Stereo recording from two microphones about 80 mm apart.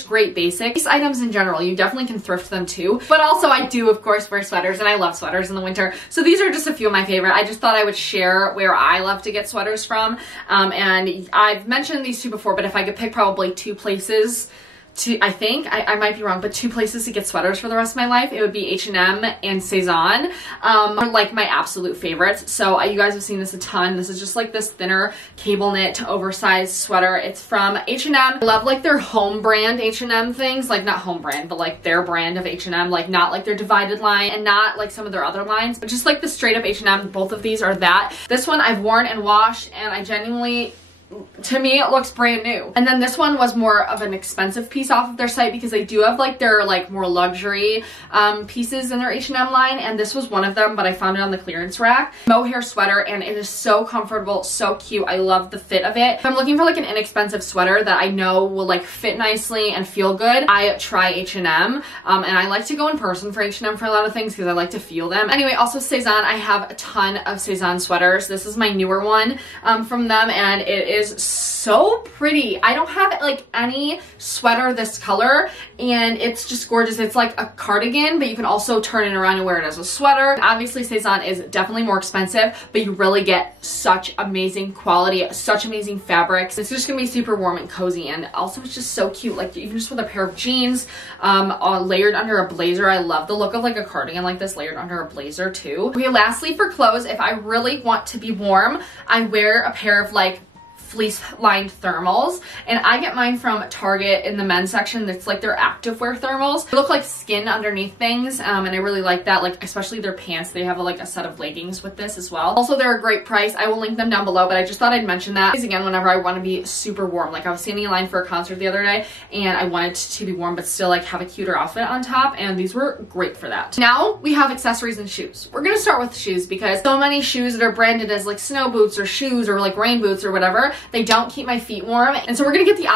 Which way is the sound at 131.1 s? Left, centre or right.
Centre.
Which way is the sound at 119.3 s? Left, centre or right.
Centre.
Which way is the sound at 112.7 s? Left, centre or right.
Centre.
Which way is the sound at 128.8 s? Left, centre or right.
Centre.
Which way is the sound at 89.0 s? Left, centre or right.
Centre.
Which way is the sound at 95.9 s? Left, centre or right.
Centre.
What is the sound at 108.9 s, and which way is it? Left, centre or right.
A woman's voice, centre.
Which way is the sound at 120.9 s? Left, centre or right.
Centre.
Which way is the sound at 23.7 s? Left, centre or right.
Centre.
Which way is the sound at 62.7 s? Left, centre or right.
Centre.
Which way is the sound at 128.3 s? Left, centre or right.
Centre.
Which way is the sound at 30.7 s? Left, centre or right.
Centre.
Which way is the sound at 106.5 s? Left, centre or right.
Centre.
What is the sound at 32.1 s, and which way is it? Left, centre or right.
A woman's voice, centre.